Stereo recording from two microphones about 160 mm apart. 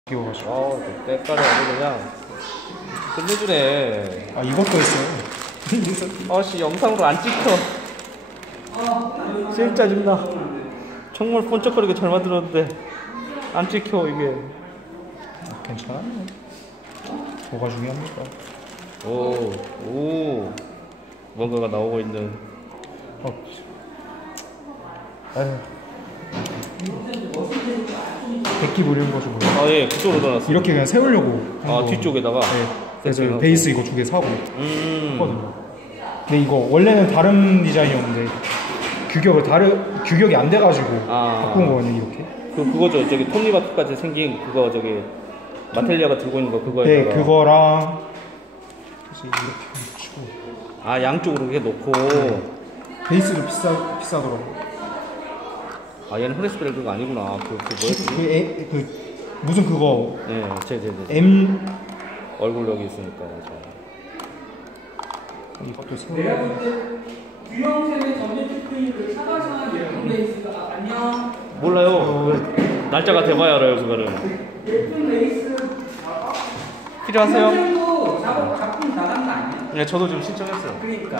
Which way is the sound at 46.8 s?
55° left (ahead or behind).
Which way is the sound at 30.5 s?
55° left (ahead or behind).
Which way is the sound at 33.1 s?
65° left (ahead or behind).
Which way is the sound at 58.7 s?
45° left (ahead or behind).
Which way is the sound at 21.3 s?
5° right (ahead or behind).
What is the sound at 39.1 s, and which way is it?
A man's voice, 65° left (ahead or behind).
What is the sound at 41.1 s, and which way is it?
Speech, 15° right (ahead or behind).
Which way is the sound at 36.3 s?
50° left (ahead or behind).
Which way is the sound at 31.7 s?
10° right (ahead or behind).